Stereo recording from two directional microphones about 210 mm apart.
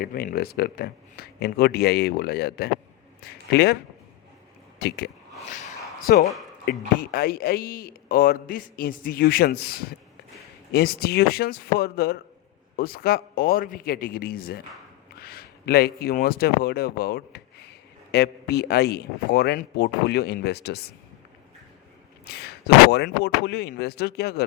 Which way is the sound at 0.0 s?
45° left (ahead or behind).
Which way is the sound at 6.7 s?
45° left (ahead or behind).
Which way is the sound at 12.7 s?
45° left (ahead or behind).